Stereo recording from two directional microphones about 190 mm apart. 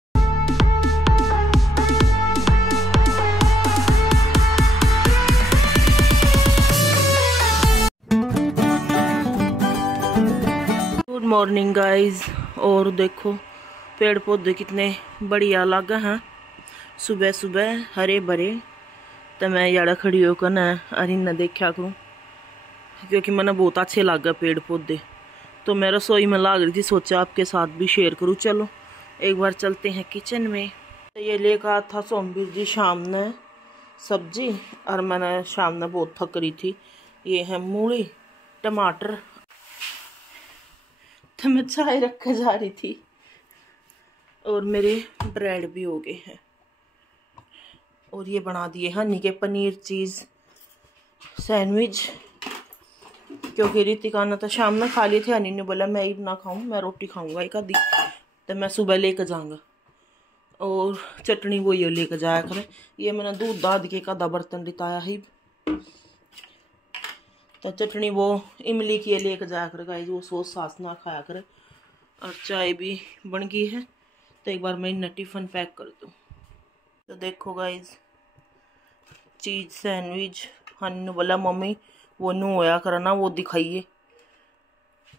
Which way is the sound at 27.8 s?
10° left (ahead or behind).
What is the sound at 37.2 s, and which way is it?
Speech, 5° right (ahead or behind).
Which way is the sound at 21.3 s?
20° left (ahead or behind).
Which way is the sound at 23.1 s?
5° right (ahead or behind).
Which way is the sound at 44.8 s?
5° right (ahead or behind).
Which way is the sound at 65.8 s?
25° left (ahead or behind).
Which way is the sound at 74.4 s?
10° left (ahead or behind).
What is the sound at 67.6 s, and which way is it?
Speech, 25° left (ahead or behind).